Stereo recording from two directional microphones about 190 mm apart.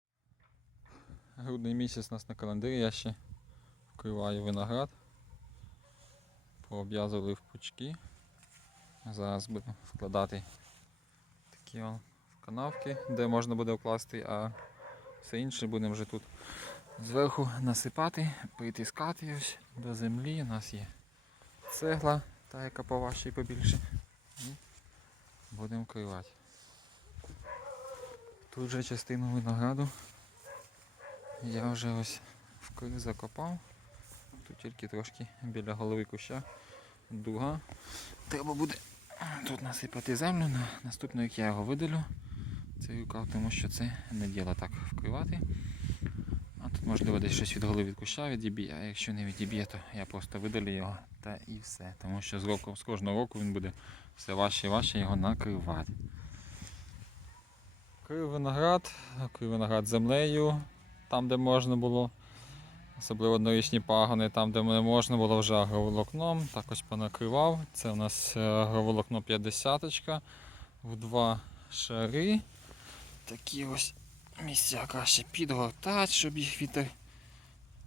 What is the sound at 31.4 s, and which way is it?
Speech, centre (ahead or behind).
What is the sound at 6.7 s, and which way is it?
Speech, centre (ahead or behind).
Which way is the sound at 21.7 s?
15° right (ahead or behind).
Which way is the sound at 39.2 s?
Centre (ahead or behind).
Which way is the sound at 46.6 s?
5° right (ahead or behind).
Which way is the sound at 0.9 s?
Centre (ahead or behind).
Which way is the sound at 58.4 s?
5° right (ahead or behind).